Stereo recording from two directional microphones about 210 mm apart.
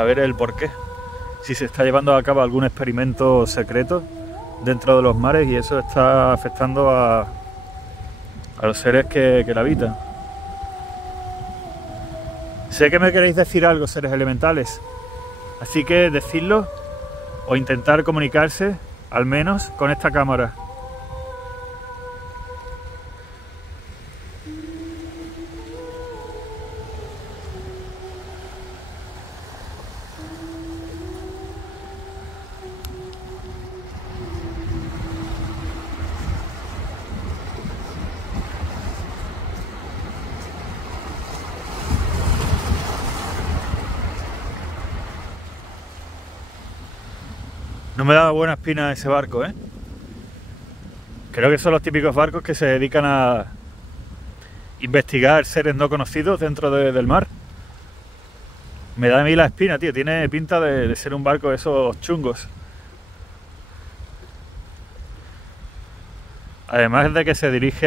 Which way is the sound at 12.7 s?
10° right (ahead or behind).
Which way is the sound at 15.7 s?
5° right (ahead or behind).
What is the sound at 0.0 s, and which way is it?
A man's voice, centre (ahead or behind).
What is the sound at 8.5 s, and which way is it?
Speech, 5° right (ahead or behind).